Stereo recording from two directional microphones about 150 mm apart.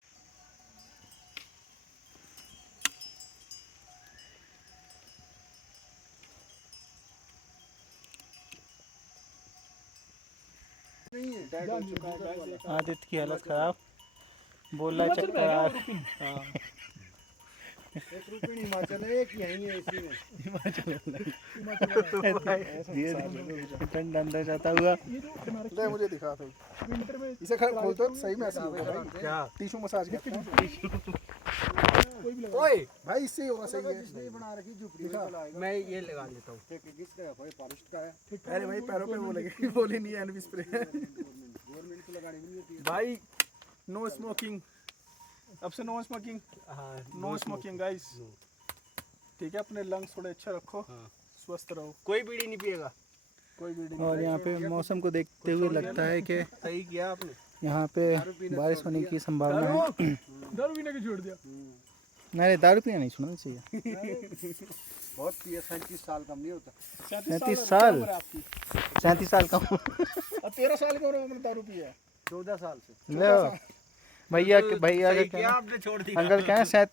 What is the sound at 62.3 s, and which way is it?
Speech, 80° right.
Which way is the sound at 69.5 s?
25° left (ahead or behind).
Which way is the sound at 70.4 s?
90° right.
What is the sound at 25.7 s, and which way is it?
Speech, 25° right (ahead or behind).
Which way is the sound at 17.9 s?
70° right (ahead or behind).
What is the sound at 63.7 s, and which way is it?
Speech, 50° left (ahead or behind).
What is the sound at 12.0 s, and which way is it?
Speech, 35° right (ahead or behind).